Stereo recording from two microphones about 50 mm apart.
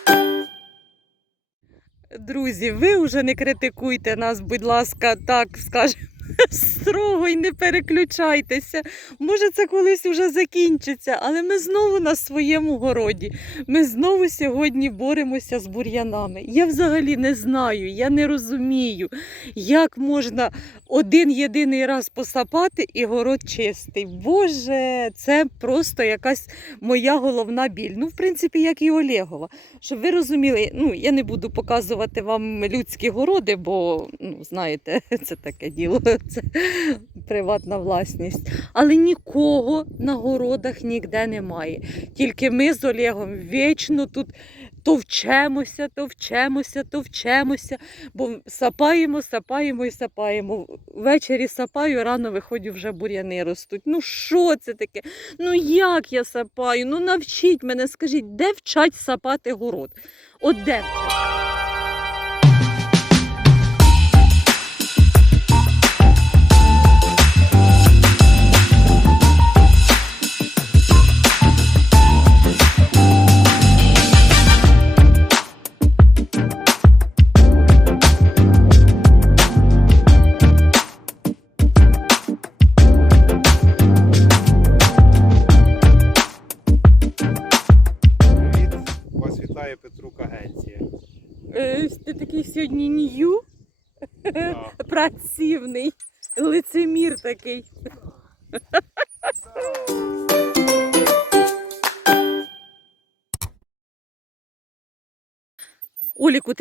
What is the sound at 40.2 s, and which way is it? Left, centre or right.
Speech, left.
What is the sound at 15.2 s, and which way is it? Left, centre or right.
Speech, left.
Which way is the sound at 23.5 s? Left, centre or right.
Left.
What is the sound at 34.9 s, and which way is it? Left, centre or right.
Speech, right.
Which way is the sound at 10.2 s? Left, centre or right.
Centre.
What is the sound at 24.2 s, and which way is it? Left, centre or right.
Speech, left.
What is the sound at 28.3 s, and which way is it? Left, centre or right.
Speech, right.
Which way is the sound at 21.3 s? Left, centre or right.
Centre.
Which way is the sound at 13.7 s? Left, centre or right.
Right.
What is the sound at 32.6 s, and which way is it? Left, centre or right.
Speech, right.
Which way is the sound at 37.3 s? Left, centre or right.
Left.